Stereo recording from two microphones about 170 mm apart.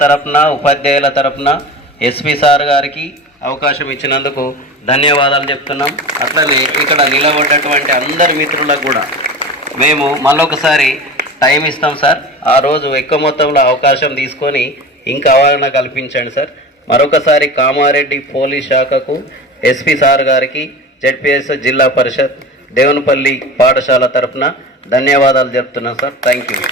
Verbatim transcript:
తరపున ఉపాధ్యాయుల తరపున ఎస్పీ సార్ గారికి అవకాశం ఇచ్చినందుకు ధన్యవాదాలు చెప్తున్నాం. అట్లనే ఇక్కడ నిలబడ్డటువంటి అందరి మిత్రులకు కూడా మేము మళ్ళొకసారి టైం ఇస్తాం సార్. ఆ రోజు ఎక్కువ మొత్తంలో అవకాశం తీసుకొని ఇంకా అవగాహన కల్పించండి సార్. మరొకసారి కామారెడ్డి పోలీస్ శాఖకు ఎస్పీ సార్ గారికి జెడ్పీఎస్ జిల్లా పరిషత్ దేవునిపల్లి పాఠశాల తరఫున ధన్యవాదాలు చెప్తున్నాం సార్. Thank you.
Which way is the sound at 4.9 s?
35° left (ahead or behind).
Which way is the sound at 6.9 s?
35° right (ahead or behind).